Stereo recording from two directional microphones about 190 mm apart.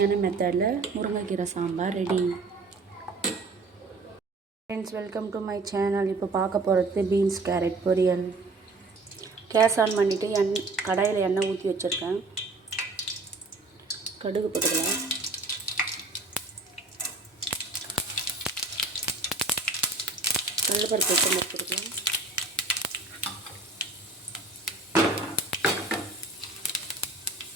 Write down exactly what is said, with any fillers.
மெத்தடில் முருங்கைக்கீரை sambar ready. Friends, welcome to my channel. இப்போ பார்க்க போகிறது பீன்ஸ் கேரட் பொரியல். கேஸ் ஆன் பண்ணிவிட்டு எண் கடாயில் எண்ணெய் ஊற்றி வச்சுருக்கேன். கடுகு போட்டுக்கலாம். கடலைப்பருப்பு கொஞ்சம் எடுத்துக்கலாம்.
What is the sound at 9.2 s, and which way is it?
Speech, 15° right (ahead or behind).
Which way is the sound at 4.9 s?
15° right (ahead or behind).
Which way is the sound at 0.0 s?
50° right (ahead or behind).